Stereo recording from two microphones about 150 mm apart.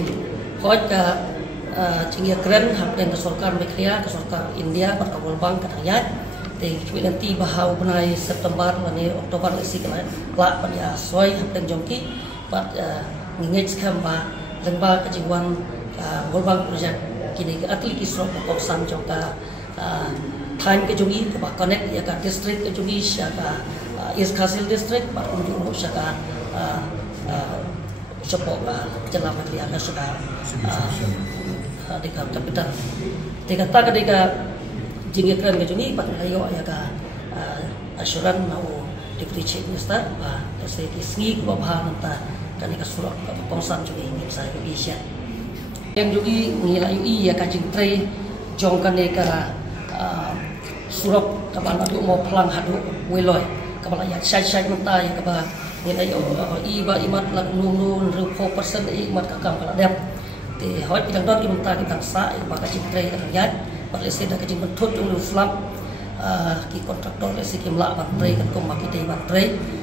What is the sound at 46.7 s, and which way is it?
Speech, 5° right (ahead or behind).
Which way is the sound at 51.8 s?
10° right (ahead or behind).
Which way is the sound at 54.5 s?
5° right (ahead or behind).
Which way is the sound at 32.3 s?
10° right (ahead or behind).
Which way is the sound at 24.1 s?
45° right (ahead or behind).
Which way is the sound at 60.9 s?
5° right (ahead or behind).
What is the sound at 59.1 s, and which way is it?
Speech, 5° right (ahead or behind).